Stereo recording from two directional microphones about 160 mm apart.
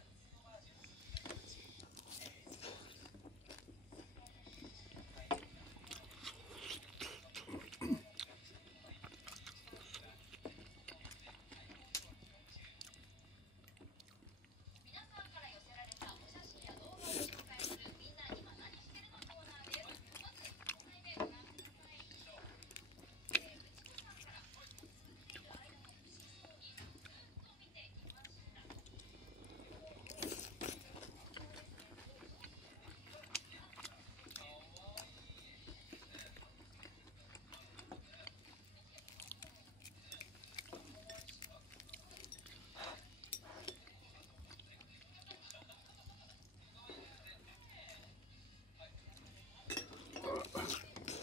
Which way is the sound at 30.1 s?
45° left (ahead or behind).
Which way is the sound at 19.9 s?
15° left (ahead or behind).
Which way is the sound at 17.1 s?
40° left (ahead or behind).